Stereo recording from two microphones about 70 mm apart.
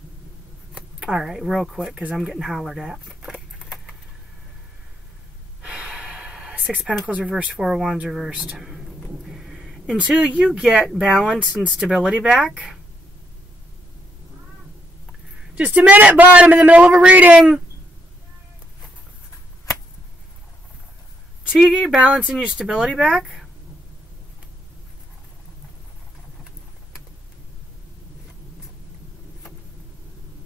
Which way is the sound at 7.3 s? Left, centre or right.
Centre.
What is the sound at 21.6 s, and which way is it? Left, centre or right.
Speech, centre.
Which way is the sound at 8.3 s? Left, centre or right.
Centre.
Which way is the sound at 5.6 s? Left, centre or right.
Centre.